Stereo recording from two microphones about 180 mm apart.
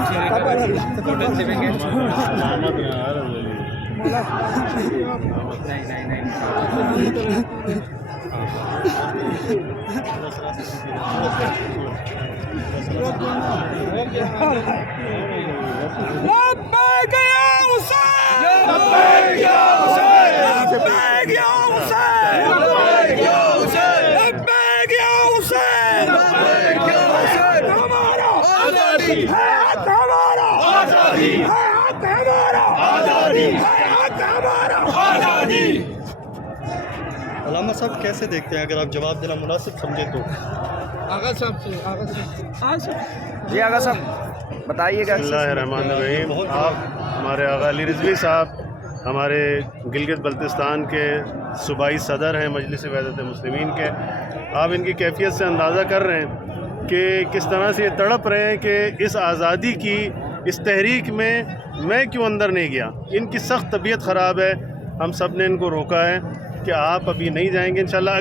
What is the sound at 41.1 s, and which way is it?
Speech, 30° left (ahead or behind).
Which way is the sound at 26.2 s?
60° left (ahead or behind).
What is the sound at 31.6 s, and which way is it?
Groan, 65° left (ahead or behind).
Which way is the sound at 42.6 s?
65° left (ahead or behind).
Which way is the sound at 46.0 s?
5° left (ahead or behind).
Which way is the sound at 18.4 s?
55° left (ahead or behind).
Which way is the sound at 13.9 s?
25° left (ahead or behind).